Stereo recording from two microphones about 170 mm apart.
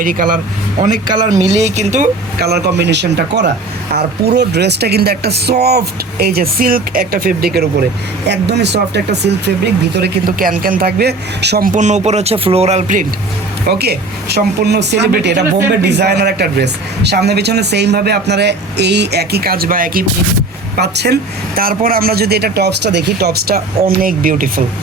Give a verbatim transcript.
খয়েরি কালার, অনেক কালার মিলিয়েই কিন্তু কালার কম্বিনেশনটা করা। আর পুরো ড্রেসটা কিন্তু একটা সফট, এই যে সিল্ক একটা ফেব্রিকের উপরে, একদমই সফট একটা সিল্ক ফেব্রিক, ভিতরে কিন্তু ক্যান ক্যান থাকবে, সম্পূর্ণ উপরে হচ্ছে ফ্লোরাল প্রিন্ট। ওকে, সম্পূর্ণ সেলিব্রিটি, এটা বোম্বে ডিজাইনার একটা ড্রেস। সামনে পিছনে সেমভাবে আপনারা এই একই কাজ বা একই পাচ্ছেন। তারপর আমরা যদি এটা টপসটা দেখি, টপসটা অনেক বিউটিফুল।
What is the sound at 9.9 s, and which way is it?
Speech, 65° right (ahead or behind).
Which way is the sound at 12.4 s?
35° right (ahead or behind).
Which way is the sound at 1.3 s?
40° right (ahead or behind).